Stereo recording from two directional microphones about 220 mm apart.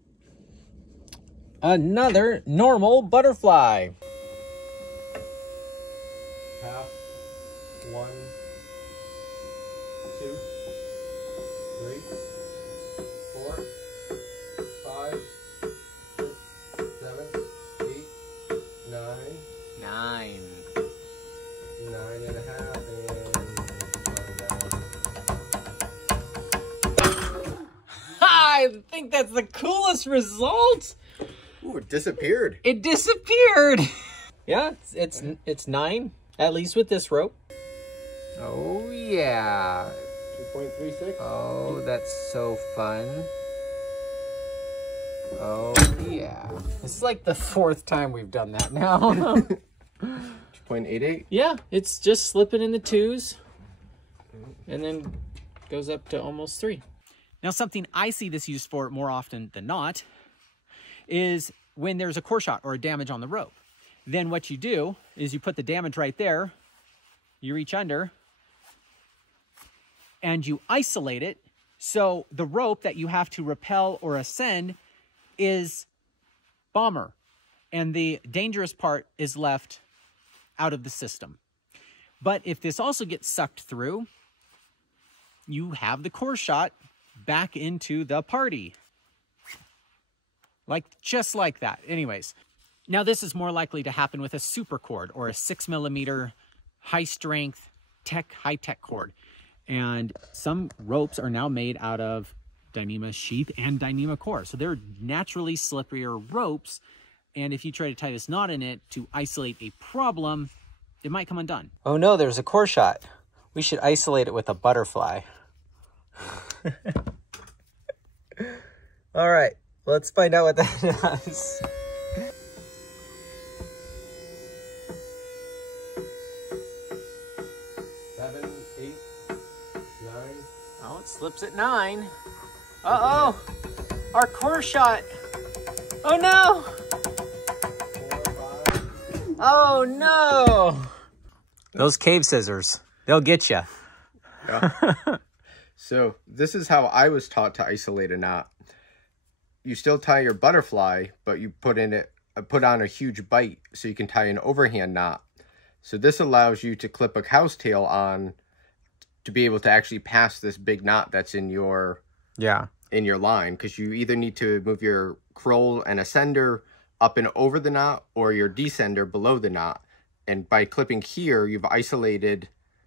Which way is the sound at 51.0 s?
Centre (ahead or behind).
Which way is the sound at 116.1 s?
5° left (ahead or behind).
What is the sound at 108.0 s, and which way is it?
Speech, 30° left (ahead or behind).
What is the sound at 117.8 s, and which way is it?
Hiccup, 10° left (ahead or behind).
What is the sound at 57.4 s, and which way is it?
Speech, 25° left (ahead or behind).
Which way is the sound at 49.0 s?
5° right (ahead or behind).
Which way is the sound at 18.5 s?
5° right (ahead or behind).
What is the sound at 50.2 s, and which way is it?
Gasp, centre (ahead or behind).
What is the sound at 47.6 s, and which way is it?
Speech, 10° left (ahead or behind).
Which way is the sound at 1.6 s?
5° right (ahead or behind).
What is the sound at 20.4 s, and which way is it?
Music, 5° right (ahead or behind).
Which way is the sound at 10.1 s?
5° right (ahead or behind).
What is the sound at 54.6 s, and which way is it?
Speech, 5° right (ahead or behind).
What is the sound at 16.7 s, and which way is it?
Music, 5° right (ahead or behind).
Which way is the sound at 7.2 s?
5° right (ahead or behind).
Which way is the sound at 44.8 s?
5° right (ahead or behind).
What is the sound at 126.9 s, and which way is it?
Music, centre (ahead or behind).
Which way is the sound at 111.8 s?
5° left (ahead or behind).